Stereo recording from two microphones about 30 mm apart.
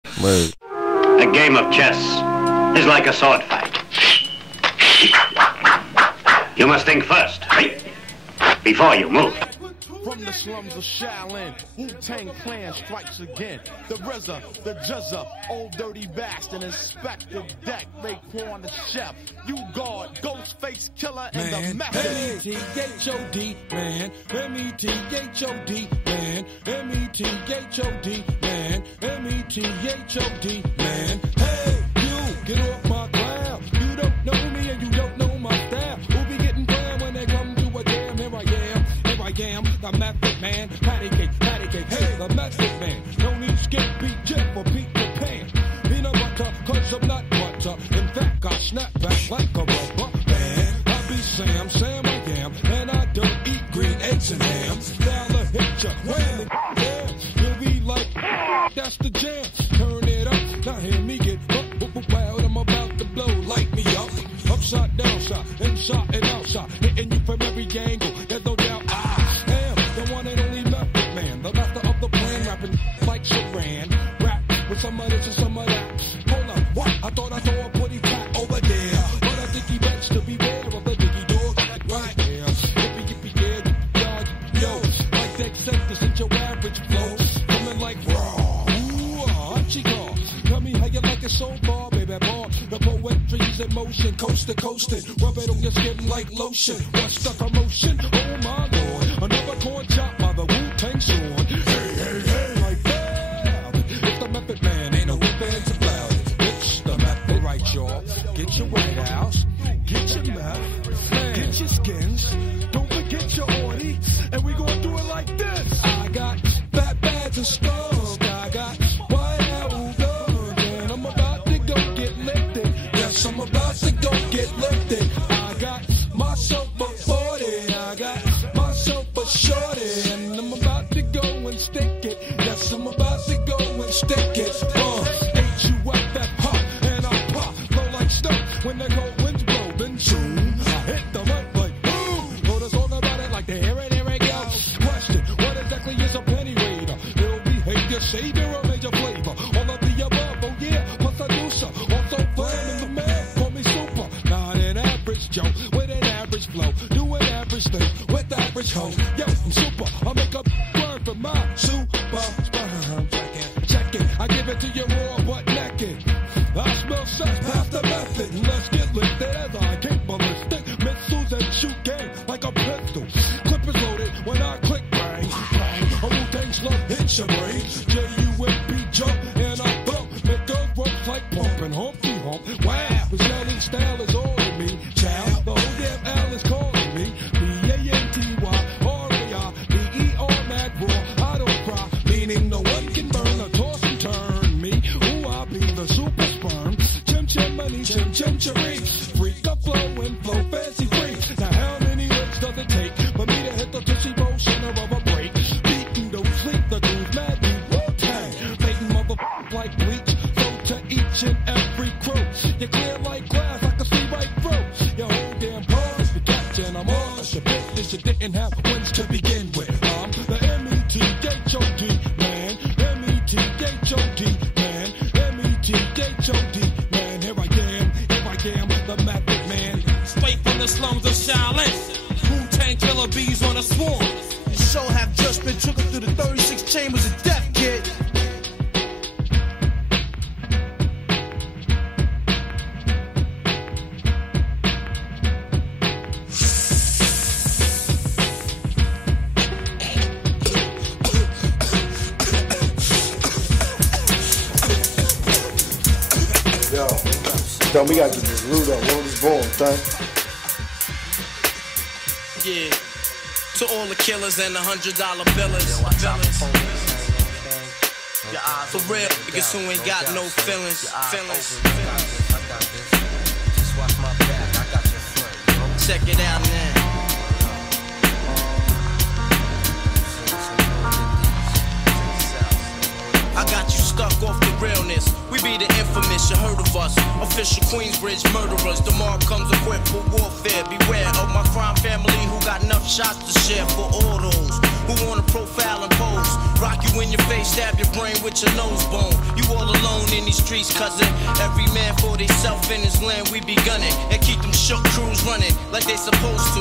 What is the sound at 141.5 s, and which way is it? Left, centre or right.
Music, left.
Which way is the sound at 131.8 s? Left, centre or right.
Left.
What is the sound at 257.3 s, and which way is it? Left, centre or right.
Music, centre.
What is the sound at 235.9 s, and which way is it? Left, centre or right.
Music, left.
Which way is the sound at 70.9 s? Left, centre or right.
Left.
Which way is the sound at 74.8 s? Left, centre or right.
Left.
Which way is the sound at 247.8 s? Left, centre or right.
Left.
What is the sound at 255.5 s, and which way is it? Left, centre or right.
Music, centre.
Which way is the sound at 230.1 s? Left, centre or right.
Left.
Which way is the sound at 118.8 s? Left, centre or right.
Left.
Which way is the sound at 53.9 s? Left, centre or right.
Left.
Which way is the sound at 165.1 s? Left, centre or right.
Left.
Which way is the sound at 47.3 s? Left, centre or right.
Left.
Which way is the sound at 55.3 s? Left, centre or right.
Left.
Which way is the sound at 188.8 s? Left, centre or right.
Left.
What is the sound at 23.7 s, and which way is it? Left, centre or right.
Music, left.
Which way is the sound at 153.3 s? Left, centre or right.
Left.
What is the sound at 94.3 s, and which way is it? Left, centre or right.
Music, left.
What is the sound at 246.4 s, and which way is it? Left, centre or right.
Music, left.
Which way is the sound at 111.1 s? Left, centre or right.
Left.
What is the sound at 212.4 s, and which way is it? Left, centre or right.
Music, left.